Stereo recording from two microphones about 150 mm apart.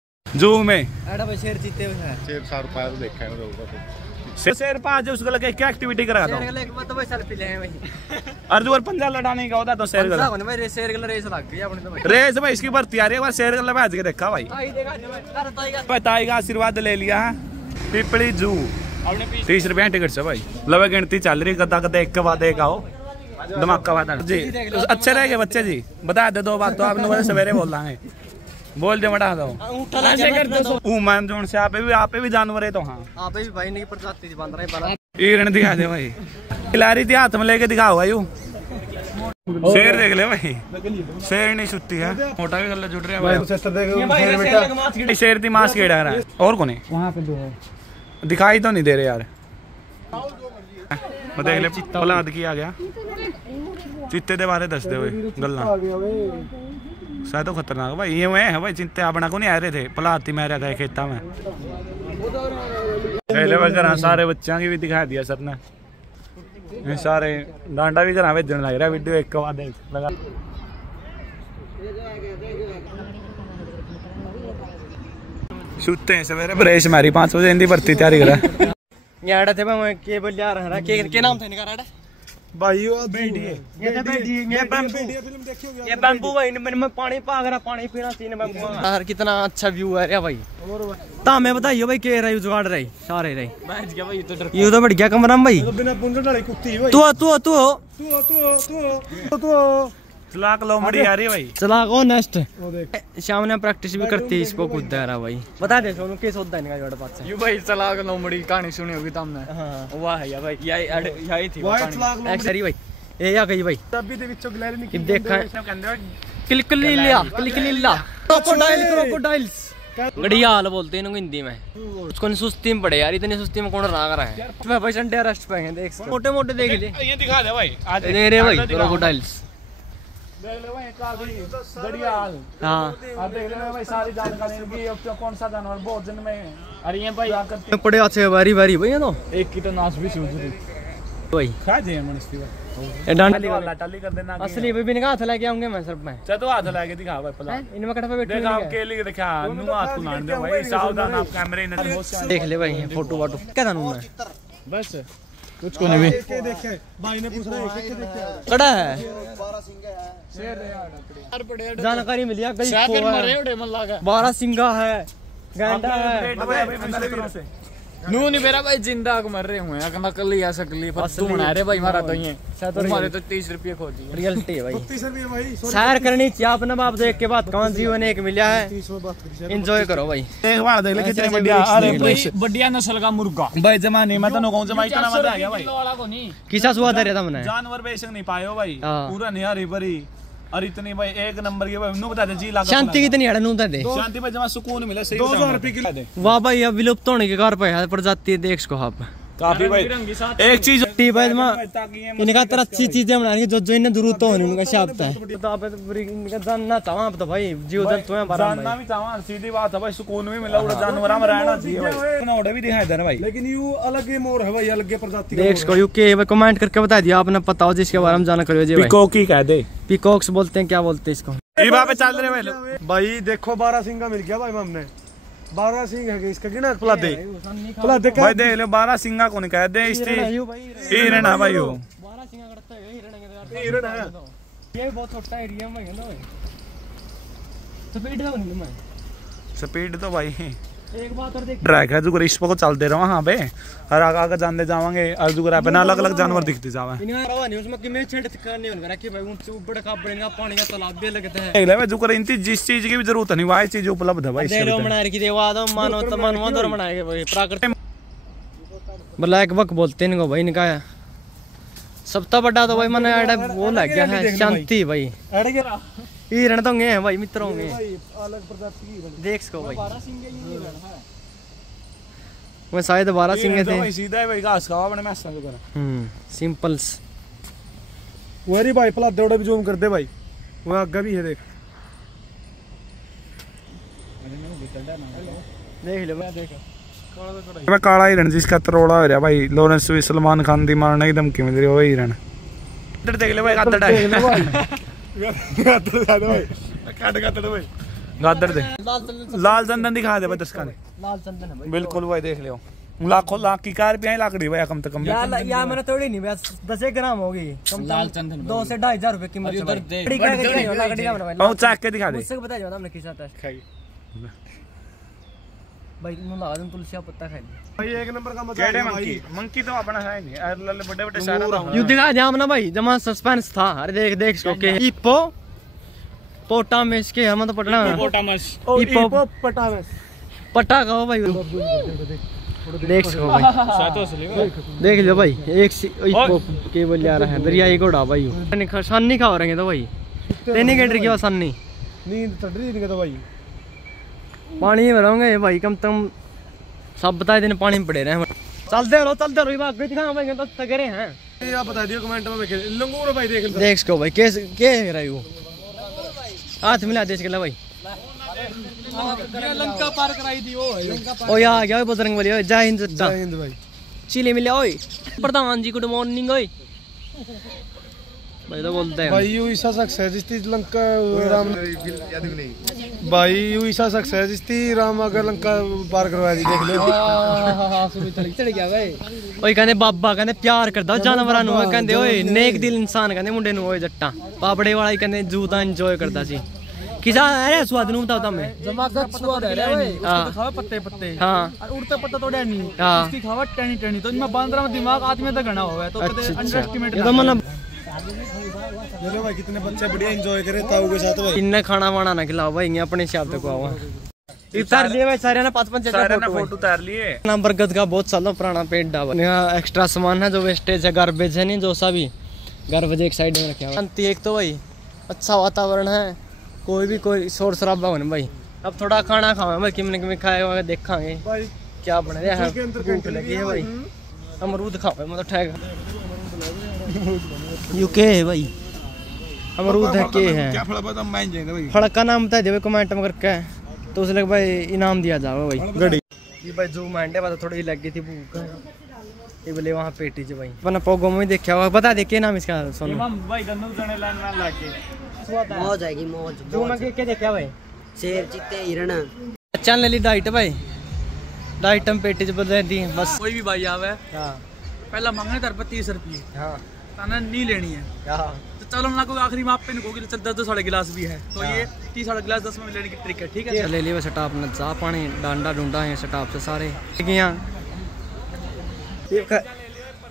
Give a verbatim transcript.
Zoom में शेर जीते हुए हैं। शेर सौ रुपया तो देखा है शेर शेर पाँच उसको लगे क्या एक्टिविटी करा था तो सेल्फी ले और जो पंजा लड़ाने का होता तो शेर का शेर का रेस लग गई रेस में इसकी भर्ती आ रही है शेर का लगा के देखा भाई ताई का आशीर्वाद ले लिया पिपली जू तीस रुपया टिकट से भाई लवे गिनती चल रही गदा गदा एक के बाद एक आओ धमाका वादा जी अच्छे रह गए बच्चे जी बता दे दो बात तो आपने सवेरे बोल रहा है बोल दे बड़ा दो मैम जोन से आप भी आप भी जानवर है तो हाँ आप भी भाई नहीं प्रजाति बन रहे हिरण दिखा दे भाई खिलाड़ी थी हाथ में लेके दिखाओ भाई शेर देख ले भाई शेर नहीं सुती है मोटा भी गला जुड़ रहा है शेर थी मांस के रहा है और कौन है वहाँ पे दो है दिखाई तो नहीं दे रहे यार वो देख ले औलाद की आ गया चित्ते दे बारे दस दे गल्ला शायद तो खतरनाक भाई ये है भाई चिंते अपना को नहीं आ रहे थे पलाती मैं रहता है खेता में पहले वगैरह सारे बच्चों की भी दिखा दिया सर ने सारे डांडा भी करा भेजने लग रहा है वीडियो एक बाद लगा सुते हैं सवेरे परेश मारी पाँच बजे हिंदी भर्ती तैयारी करा यार थे मैं के बोल जा रहा के के नाम था इनका राडा भाई वो बेटी है ये तो बेटी है ये बम्बू फिल्म देखी होगी ये बम्बू भाई मैंने पानी पा रहा पानी पीना तीन बम्बू यार कितना अच्छा व्यू है रे भाई ता मैं बताइयो भाई के रही जुगाड़ रही सारे रही बैठ गया भाई ये तो ये तो बढ़ गया कमरा में भाई बिना पुंजड़ डाले कुत्ती भाई तू तू तू तू तू तू चलाक लो मड़ी आ रही भाई चलाक ओ नेक्स्ट शाम ने प्रैक्टिस भी करती है इसको खुद दे रहा भाई बता दे सोनू के होता है इनका जोड़ पास यू भाई चलाक लो मड़ी कहानी सुनी होगी तुमने हां वाह या भाई यही यही थी कहानी सरी भाई ए आ गई भाई तब भी विचो गैलरी नहीं देखा क्लिक लिया क्लिक लिया क्रोकोडाइल क्रोकोडाइल्स घड़ियाल बोलते हैं इनको हिंदी में उसको सुस्ती में पड़े यार इतनी सुस्ती में कौन रहा रहा है भाई संडे रेस्ट पे हैं देख मोटे मोटे देख ले ये दिखा दे भाई आज दे रे भाई क्रोकोडाइल्स देख ले भाई काफी घड़ियाल हां अब देख ले भाई सारी जानकारी इनकी अब कौन सा जानवर बहुत दिन में अरे ये भाई पड़े अच्छे बारी बारी भाई तो एक की तो नाश भी सूझ रही भाई खा जाए मनस्ती ये डांडी वाला टाली कर देना असली भी नहीं हाथ लेके आऊंगे मैं सब में चलो हाथ लेके दिखा भाई पला इनमें कटा पे बैठ देख आप के लिए दिखा नु हाथ को लान दे भाई सावधान आप कैमरे न देख ले भाई फोटो वाटो क्या था मैं बस कुछ को नहीं के देखे भाई ने पूछ रहा है के देखे कड़ा है बारह सिंगा है शेर यार बड़े जानकारी मिली है गई को मरे उड़े मन लगा बारह सिंगा है गैंडा है अबे नू नहीं मेरा भाई जिंदा को मर रहे हुए हैं नकली या शकली फत्तू बना रहे भाई हमारा तो ये हमारे तो तीस रुपये खो दिए रियलिटी है भाई तीस रुपये भाई सैर करनी चाहिए अपना बाप देख के बाद कौन जीवन एक मिला है एंजॉय करो भाई एक बार देख ले कितने बढ़िया अरे भाई बढ़िया नस्ल का मुर्गा भाई जमाने में तो नो कौन जमा इतना मजा आ गया भाई किसा स्वाद है रे तुमने जानवर बेच नहीं पायो भाई पूरा नहीं हरी भरी और इतनी भाई एक नंबर की भाई नू बता दे जी लाख शांति कितनी है नू बता दे शांति भाई जमा सुकून मिला सही दो हज़ार रुपए की दे वाह भाई अब विलुप्त होने के कार पे है प्रजाति देख इसको आप काफी भाई एक चीज टी भाई इनका तरह अच्छी चीजें बनाने की जो जो इन्हें जरूरत हो उनका शाब्त है तो आप इनका जानना चाहवा आप तो भाई जीव जंतु है जानना भी चाहवा सीधी बात है भाई सुकून भी मिला उड़ा जानवर में रहना चाहिए भाई नोड़े भी दिखाई दे भाई लेकिन यू अलग ही मोर है भाई अलग प्रजाति देख इसको यू के भाई कमेंट करके बता दिया आपने पता हो जिसके बारे में जानकारी हो पीकॉक ही कह दे पीकॉक्स बोलते हैं क्या बोलते हैं इसको ये वहां पे चल रहे भाई भाई देखो बारह सिंगा मिल गया भाई हमने बारह सिंह है इसका गिना पला दे पला दे भाई देख ले बारह सिंगा को नहीं कह दे इसकी हिरण है भाई वो बारह सिंगा करता है हिरण है हिरण है ये बहुत छोटा एरिया में है ना स्पीड तो नहीं मैं स्पीड तो भाई एक बात और देख ट्रैक है जो इस पर चलते रहो हाँ पे हर आगे आगे जानते जावांगे और जो पे ना अलग अलग जानवर दिखते जावा उसमें कि मैं छेड़ करने उनका कि भाई ऊंचे ऊपर का बढ़ेगा पानी का तालाब भी लगता है देख ले मैं जो कर इनती जिस चीज की भी जरूरत नहीं वही चीज उपलब्ध है भाई देरो बना रखी देवा दो मानो तो मनवा दर बनाएंगे भाई प्राकृतिक ब्लैक बक बोलते इनको भाई इनका सबसे बड़ा तो भाई मैंने ऐड वो लग गया है शांति भाई ये रण तो है भाई मित्र होंगे अलग प्रजाति की देख सको भाई बारह सिंह ये है वो शायद बारह सिंह थे भाई सीधा है भाई घास खावा बने मैच कर हम्म सिंपल्स वरी भाई पला दौड़ा भी जूम कर दे भाई वो आगे भी है देख देख ले भाई देख मैं काला हिरण जिसका तरोड़ा हो रहा भाई लॉरेंस भी सलमान खान दी मारने की धमकी मिल रही है वो हिरण इधर देख ले भाई गादड़ है लाल चंदन दिखा दे दस का लाल चंदन बिल्कुल भाई देख लियो लाखों लाख की कार भी है लाकड़ी भाई कम से कम यार मैंने थोड़ी नहीं बस दस एक ग्राम होगी लाल चंदन दो से ढाई हजार रुपए कीमत चाक के दिखा दे बताया हमने किसा भाई मुलाजम तुलसी पत्ता खाई भाई एक नंबर का मजा है मंकी मंकी तो अपना है नहीं अरे बड़े बड़े सारा युद्ध दिखा जाम ना भाई जमा सस्पेंस था अरे देख देख इसको के हिप्पो पोटामस के हम तो पटना पोटामस हिप्पो पटामस पटा कहो भाई देख सको भाई देख लो भाई एक हिप्पो केवल जा रहा है दरियाई घोड़ा भाई निशानी खा रहे हैं तो भाई तेनी गेटर की आसानी नींद चढ़ रही है तो भाई पानी में रहोगे भाई कम तुम सब बताए दिन पानी में पड़े रहे चलते रहो चलते रहो आगे दिखा भाई तो तगड़े हैं ये आप बता दियो कमेंट में लंगूर भाई देख देख इसको भाई कैसे के रही हो हाथ मिला देश के ला भाई लंका पार कराई दी ओ ओ यार क्या बजरंग वाली ओए जय हिंद जय हिंद भाई चिले मिले ओए प्रधान जी गुड मॉर्निंग ओए भाई तो बोलते हैं भाई यू ऐसा सक्सेस इस लंका राम याद नहीं भाई यू ऐसा सक्सेस इस राम अगर लंका पार करवा दी देख लो हां सुबह चढ़ चढ़ गया भाई ओए कहंदे बाबा कहंदे प्यार करदा जानवरां नु कहंदे ओए नेक दिल इंसान कहंदे मुंडे नु ओए जट्टा पापड़े वाला कहंदे जूता एंजॉय करदा सी किसा अरे स्वाद नु बताओ तमे जमागत स्वाद है रे भाई उसको खावा पत्ते पत्ते हां और उड़ते पत्ता तो डैनी इसकी खावा टनी टनी तो इनमें बांदरा में दिमाग आदमी तक गना होगा तो अंडर एस्टिमेट ये तो मतलब ये भाई कितने बच्चे बढ़िया एंजॉय करे ताऊ के साथ भाई इन्ने खाना वाना ना खिलाओ भाई अपने शब्द को आओ इतार लिए भाई सारे ने पांच पांच जगह फोटो फोटो उतार लिए ना बरगद का बहुत सालों पुराना पेड़ डावा यहां एक्स्ट्रा सामान है जो वेस्टेज है गार्बेज है नहीं जो सा भी गार्बेज एक साइड में रखे हैं शांति एक तो भाई अच्छा वातावरण है कोई भी कोई शोर शराबा होने भाई अब थोड़ा खाना खाओ भाई किमने किमने खाए होगा देखांगे भाई क्या बन रहा है भूख लगी है भाई अमरूद खाओ मतलब ठेक यू के है भाई अमरूद है के है क्या फल पता मान जाएंगे भाई फल का नाम बता दे कमेंट में करके तो उसले भाई इनाम दिया जाएगा भाई गड़ी ये भाई जो मांडे वाला थोड़ी लग गई थी भूख ये बोले वहां पेटी से भाई अपना पोगो में देखा होगा बता दे के नाम इसका सोनू इमाम भाई गन्नू चने लाना लाके मौज आएगी मौज जो मैं के देखा भाई शेर चीते हिरण चल ले डाइट भाई डाइट हम पेटी से बदल दी बस कोई भी भाई आवे हां पहला मांगने तर पर तीस रुपये हां ताना नहीं लेनी है हां तो चलो ना कोई आखिरी में आप पे को चल दस दस साढ़े गिलास भी है तो ये तीस साढ़े गिलास दस में लेने की ट्रिक है ठीक है ले लिए स्टाफ ने जा पानी डांडा ढूंढा है स्टाफ से सारे ठीक है यहां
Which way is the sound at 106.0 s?
20° right (ahead or behind).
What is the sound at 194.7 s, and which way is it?
Speech, 65° left (ahead or behind).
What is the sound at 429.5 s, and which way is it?
Speech, 10° left (ahead or behind).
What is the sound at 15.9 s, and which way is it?
A man's voice, 10° left (ahead or behind).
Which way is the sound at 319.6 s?
5° left (ahead or behind).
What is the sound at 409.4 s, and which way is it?
Speech, 40° left (ahead or behind).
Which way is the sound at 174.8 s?
25° right (ahead or behind).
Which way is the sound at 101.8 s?
50° left (ahead or behind).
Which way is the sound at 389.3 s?
10° right (ahead or behind).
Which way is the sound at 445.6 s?
5° left (ahead or behind).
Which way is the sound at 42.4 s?
5° left (ahead or behind).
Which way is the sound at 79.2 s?
15° right (ahead or behind).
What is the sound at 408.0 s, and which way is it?
Speech, 15° left (ahead or behind).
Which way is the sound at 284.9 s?
50° right (ahead or behind).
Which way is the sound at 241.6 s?
20° left (ahead or behind).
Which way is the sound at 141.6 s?
75° right (ahead or behind).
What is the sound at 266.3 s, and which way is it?
Speech, 20° left (ahead or behind).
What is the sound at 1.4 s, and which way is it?
Speech, 65° left (ahead or behind).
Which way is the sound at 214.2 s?
80° left.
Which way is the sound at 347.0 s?
10° left (ahead or behind).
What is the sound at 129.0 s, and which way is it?
Speech, 10° left (ahead or behind).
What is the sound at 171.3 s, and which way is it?
Speech, 30° left (ahead or behind).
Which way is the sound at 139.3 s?
65° right (ahead or behind).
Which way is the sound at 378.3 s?
60° right (ahead or behind).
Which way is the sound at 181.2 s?
5° left (ahead or behind).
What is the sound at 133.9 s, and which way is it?
Speech, 10° left (ahead or behind).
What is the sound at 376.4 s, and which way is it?
Speech, centre (ahead or behind).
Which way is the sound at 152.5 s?
5° left (ahead or behind).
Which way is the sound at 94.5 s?
Centre (ahead or behind).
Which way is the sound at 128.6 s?
10° right (ahead or behind).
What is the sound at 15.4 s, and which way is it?
Speech, 35° left (ahead or behind).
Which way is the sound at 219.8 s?
Centre (ahead or behind).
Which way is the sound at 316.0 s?
10° left (ahead or behind).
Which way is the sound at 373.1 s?
10° left (ahead or behind).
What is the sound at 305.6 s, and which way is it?
A man's voice, 15° left (ahead or behind).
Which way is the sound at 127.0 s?
40° left (ahead or behind).